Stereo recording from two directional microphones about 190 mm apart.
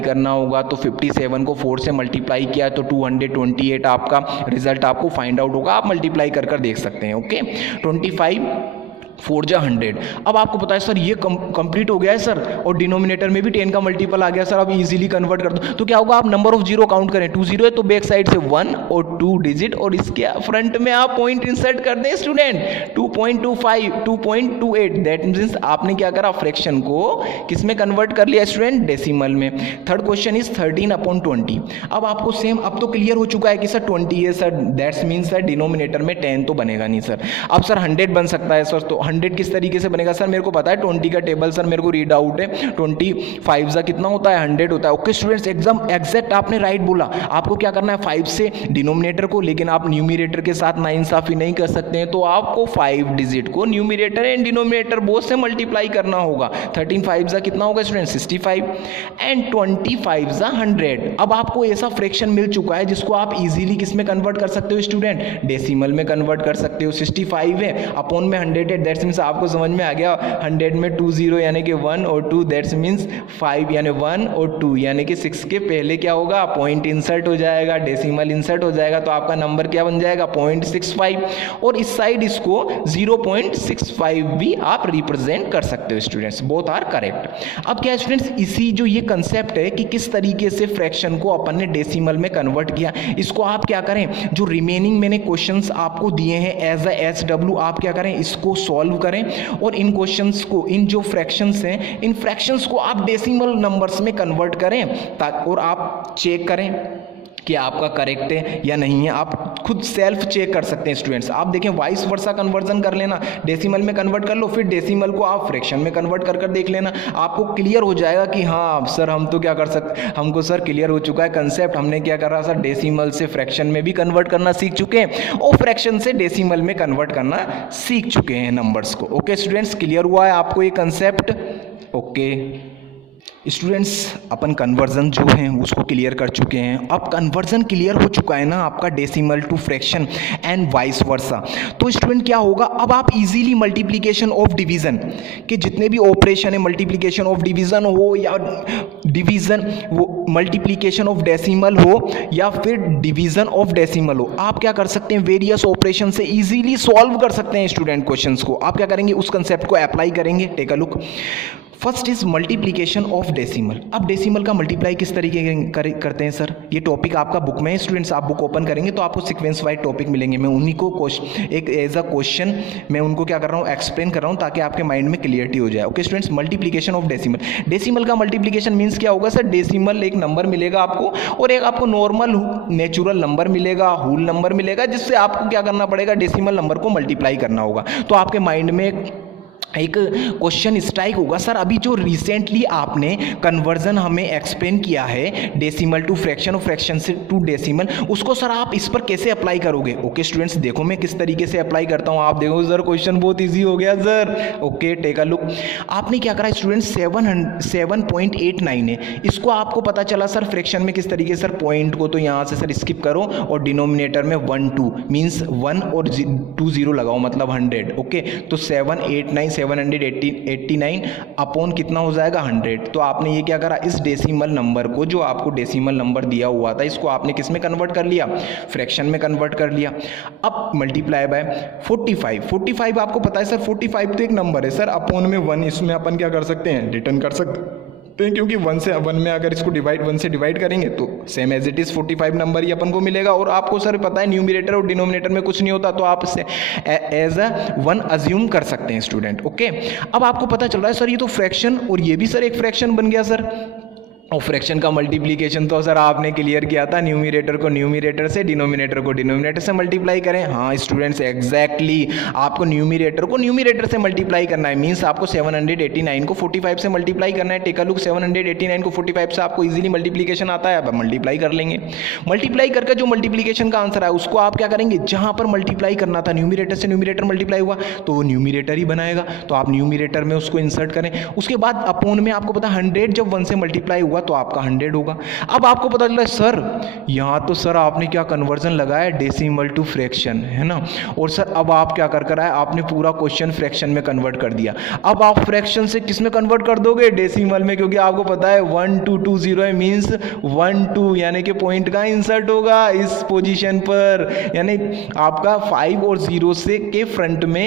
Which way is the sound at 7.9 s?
45° right (ahead or behind).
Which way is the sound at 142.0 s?
55° right (ahead or behind).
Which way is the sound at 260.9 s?
50° right (ahead or behind).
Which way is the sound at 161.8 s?
50° right (ahead or behind).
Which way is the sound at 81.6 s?
50° right (ahead or behind).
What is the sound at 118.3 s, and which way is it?
A man's voice, 45° right (ahead or behind).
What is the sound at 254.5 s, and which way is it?
A man's voice, 45° right (ahead or behind).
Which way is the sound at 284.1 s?
45° right (ahead or behind).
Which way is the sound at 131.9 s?
50° right (ahead or behind).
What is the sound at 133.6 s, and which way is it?
A man's voice, 50° right (ahead or behind).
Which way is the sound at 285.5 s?
50° right (ahead or behind).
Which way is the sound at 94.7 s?
45° right (ahead or behind).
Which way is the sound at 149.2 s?
60° right (ahead or behind).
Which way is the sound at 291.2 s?
45° right (ahead or behind).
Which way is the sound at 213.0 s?
40° right (ahead or behind).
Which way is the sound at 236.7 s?
50° right (ahead or behind).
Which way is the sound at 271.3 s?
45° right (ahead or behind).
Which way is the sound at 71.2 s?
45° right (ahead or behind).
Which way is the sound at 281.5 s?
45° right (ahead or behind).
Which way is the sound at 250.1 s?
50° right (ahead or behind).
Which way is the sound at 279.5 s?
45° right (ahead or behind).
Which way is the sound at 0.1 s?
35° right (ahead or behind).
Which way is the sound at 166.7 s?
50° right (ahead or behind).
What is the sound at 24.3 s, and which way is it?
Speech, 40° right (ahead or behind).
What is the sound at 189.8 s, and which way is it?
A man's voice, 45° right (ahead or behind).